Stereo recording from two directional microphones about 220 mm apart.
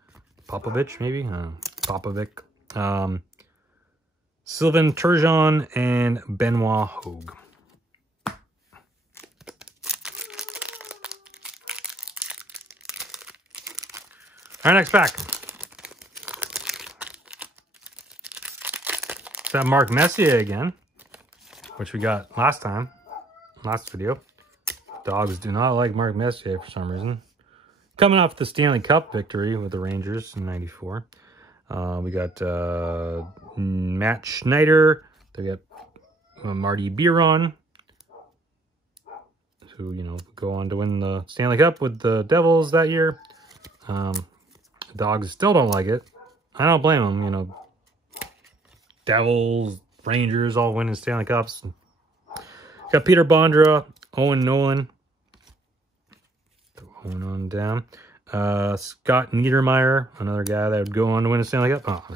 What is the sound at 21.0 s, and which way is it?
Crumpling, 5° right (ahead or behind).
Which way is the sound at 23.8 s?
10° right (ahead or behind).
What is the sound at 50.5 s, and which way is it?
Speech, 10° right (ahead or behind).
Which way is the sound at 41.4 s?
20° right (ahead or behind).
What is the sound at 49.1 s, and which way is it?
Speech, 25° right (ahead or behind).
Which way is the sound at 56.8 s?
10° right (ahead or behind).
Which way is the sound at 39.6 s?
20° right (ahead or behind).